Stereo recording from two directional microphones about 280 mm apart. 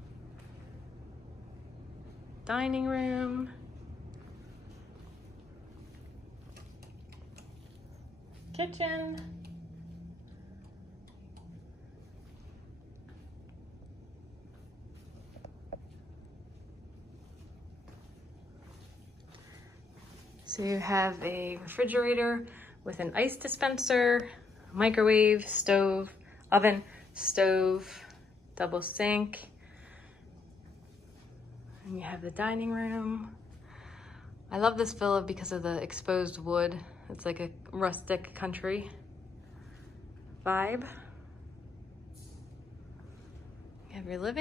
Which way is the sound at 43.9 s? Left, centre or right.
Centre.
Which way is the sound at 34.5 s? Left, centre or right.
Centre.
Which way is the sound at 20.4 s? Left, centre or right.
Centre.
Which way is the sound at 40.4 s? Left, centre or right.
Centre.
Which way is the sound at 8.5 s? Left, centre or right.
Right.